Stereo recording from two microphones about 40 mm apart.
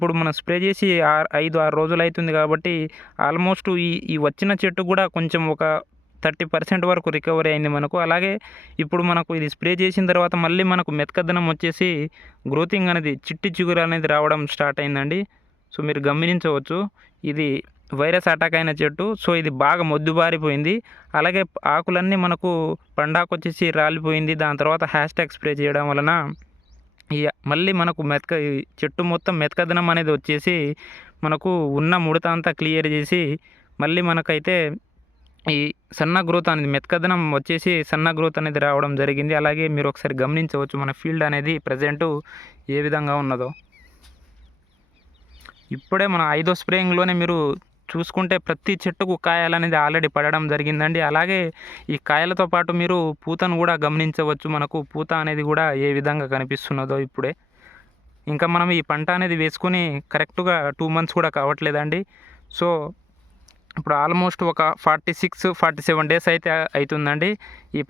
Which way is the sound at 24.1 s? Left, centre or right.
Right.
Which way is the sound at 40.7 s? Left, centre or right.
Right.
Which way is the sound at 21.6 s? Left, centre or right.
Right.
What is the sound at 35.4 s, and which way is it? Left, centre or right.
A man's voice, right.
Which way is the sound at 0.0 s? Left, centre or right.
Right.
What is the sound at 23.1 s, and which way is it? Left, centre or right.
A man's voice, right.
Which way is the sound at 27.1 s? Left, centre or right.
Right.